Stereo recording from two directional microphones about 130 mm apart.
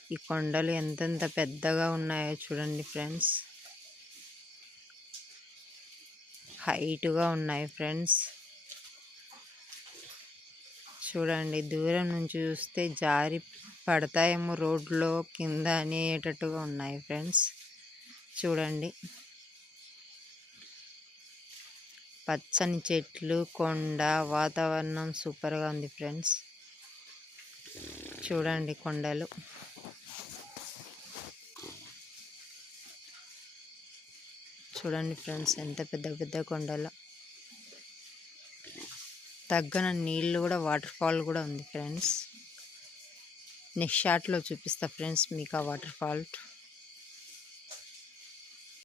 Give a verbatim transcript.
ఈ కొండలు ఎంతెంత పెద్దగా ఉన్నాయో చూడండి ఫ్రెండ్స్. హైట్గా ఉన్నాయి ఫ్రెండ్స్. చూడండి దూరం నుంచి చూస్తే జారి పడతాయేమో రోడ్లో కింద అనేటట్టుగా ఉన్నాయి ఫ్రెండ్స్. చూడండి పచ్చని చెట్లు, కొండ, వాతావరణం సూపర్గా ఉంది ఫ్రెండ్స్. చూడండి కొండలు. చూడండి ఫ్రెండ్స్ ఎంత పెద్ద పెద్ద కొండలు. తగ్గన నీళ్ళు కూడా, వాటర్ ఫాల్ కూడా ఉంది ఫ్రెండ్స్. నెక్స్ట్ షాట్లో చూపిస్తా ఫ్రెండ్స్ మీకు ఆ వాటర్ ఫాల్.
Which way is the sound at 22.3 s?
5° right (ahead or behind).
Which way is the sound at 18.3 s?
5° right (ahead or behind).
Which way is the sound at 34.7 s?
5° left (ahead or behind).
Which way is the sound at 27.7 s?
15° left (ahead or behind).